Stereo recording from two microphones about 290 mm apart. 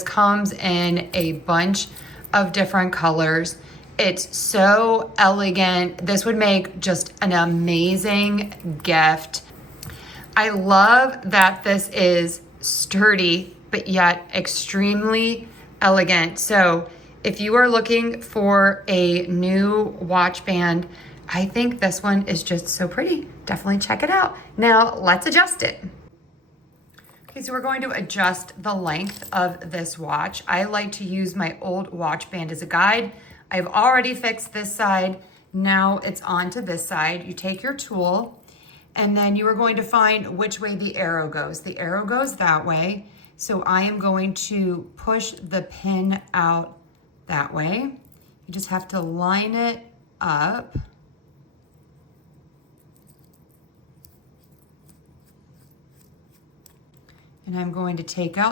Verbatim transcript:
comes in a bunch of different colors. It's so elegant. This would make just an amazing gift. I love that this is sturdy, but yet extremely elegant. So if you are looking for a new watch band, I think this one is just so pretty. Definitely check it out. Now let's adjust it. Okay, so we're going to adjust the length of this watch. I like to use my old watch band as a guide. I've already fixed this side. Now it's on to this side. You take your tool and then you are going to find which way the arrow goes. The arrow goes that way. So I am going to push the pin out that way. You just have to line it up. And I'm going to take out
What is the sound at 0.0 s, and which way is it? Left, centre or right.
A woman's voice, centre.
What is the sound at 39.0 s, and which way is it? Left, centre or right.
A woman's voice, left.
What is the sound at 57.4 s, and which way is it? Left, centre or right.
Speech, centre.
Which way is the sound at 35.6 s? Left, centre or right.
Centre.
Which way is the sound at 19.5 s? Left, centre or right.
Centre.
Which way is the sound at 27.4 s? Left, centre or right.
Centre.